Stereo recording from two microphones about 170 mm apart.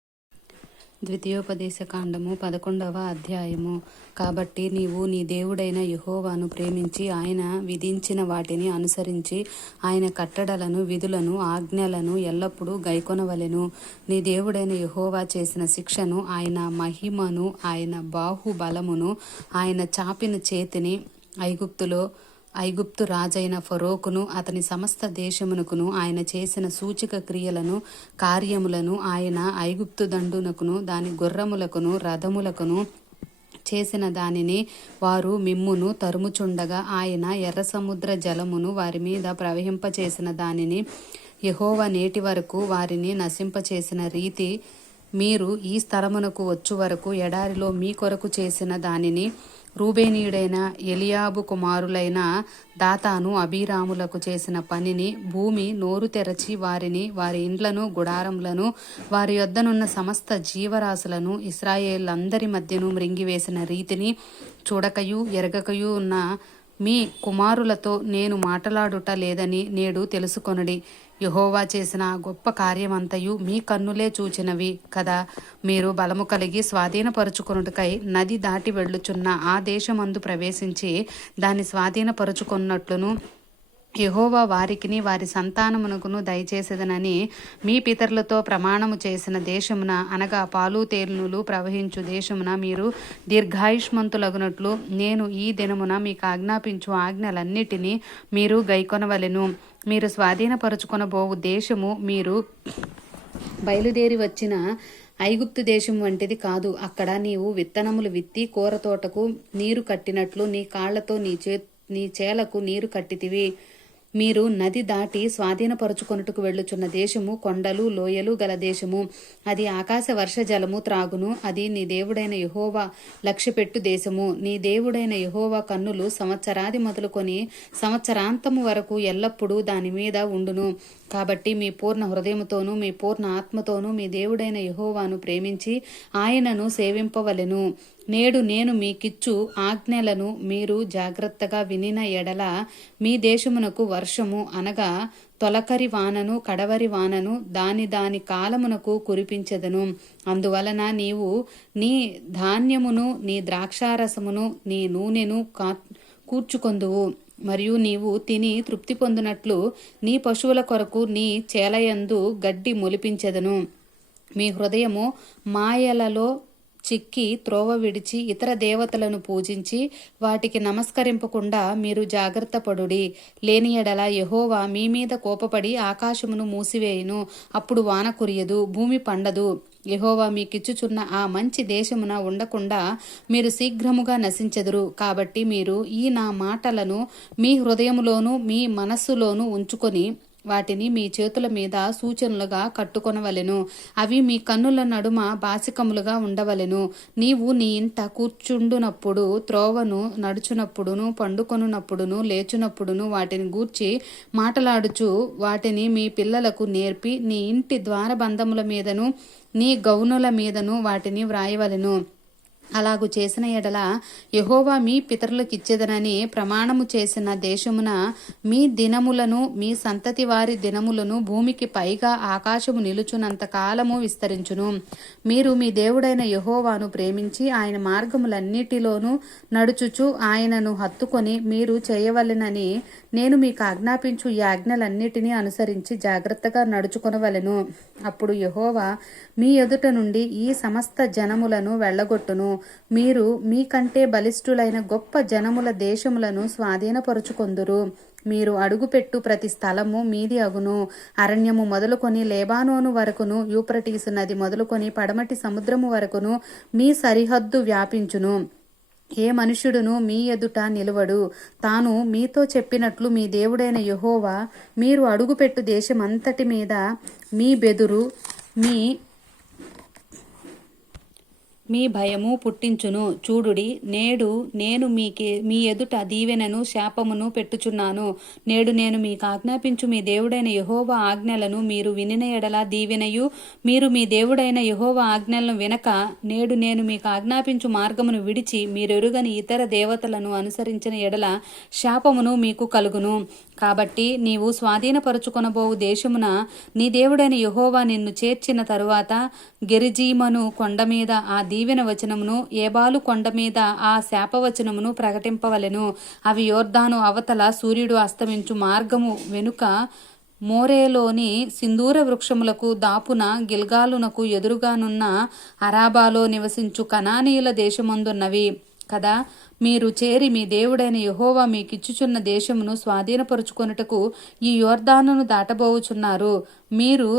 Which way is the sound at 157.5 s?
5° right (ahead or behind).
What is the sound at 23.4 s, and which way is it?
A woman's voice, centre (ahead or behind).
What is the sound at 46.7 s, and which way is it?
A woman's voice, centre (ahead or behind).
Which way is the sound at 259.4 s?
Centre (ahead or behind).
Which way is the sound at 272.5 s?
5° right (ahead or behind).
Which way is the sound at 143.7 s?
30° right (ahead or behind).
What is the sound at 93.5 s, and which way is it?
A woman's voice, centre (ahead or behind).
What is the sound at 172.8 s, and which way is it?
Speech, centre (ahead or behind).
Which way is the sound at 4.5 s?
5° left (ahead or behind).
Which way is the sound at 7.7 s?
Centre (ahead or behind).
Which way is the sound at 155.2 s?
35° right (ahead or behind).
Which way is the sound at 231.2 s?
Centre (ahead or behind).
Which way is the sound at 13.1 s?
25° right (ahead or behind).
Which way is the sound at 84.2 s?
Centre (ahead or behind).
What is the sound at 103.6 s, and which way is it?
A woman's voice, 15° left (ahead or behind).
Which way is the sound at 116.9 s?
Centre (ahead or behind).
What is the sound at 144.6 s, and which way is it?
A woman's voice, centre (ahead or behind).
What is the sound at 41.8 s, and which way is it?
A woman's voice, centre (ahead or behind).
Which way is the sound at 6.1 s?
25° right (ahead or behind).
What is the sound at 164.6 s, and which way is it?
Speech, 5° right (ahead or behind).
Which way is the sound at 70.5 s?
Centre (ahead or behind).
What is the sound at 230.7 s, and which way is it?
A woman's voice, 20° right (ahead or behind).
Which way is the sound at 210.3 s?
Centre (ahead or behind).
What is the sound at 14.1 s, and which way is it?
A woman's voice, centre (ahead or behind).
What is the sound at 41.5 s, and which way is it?
A woman's voice, 25° right (ahead or behind).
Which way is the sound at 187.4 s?
Centre (ahead or behind).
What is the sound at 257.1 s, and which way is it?
Speech, centre (ahead or behind).